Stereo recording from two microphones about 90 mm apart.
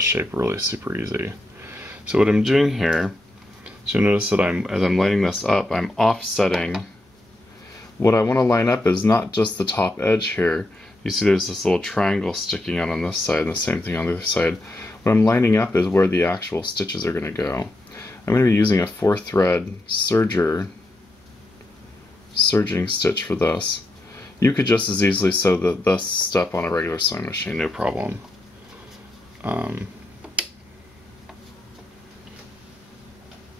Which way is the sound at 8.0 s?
30° left (ahead or behind).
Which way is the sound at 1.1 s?
25° right (ahead or behind).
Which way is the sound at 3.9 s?
15° right (ahead or behind).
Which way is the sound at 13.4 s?
20° left (ahead or behind).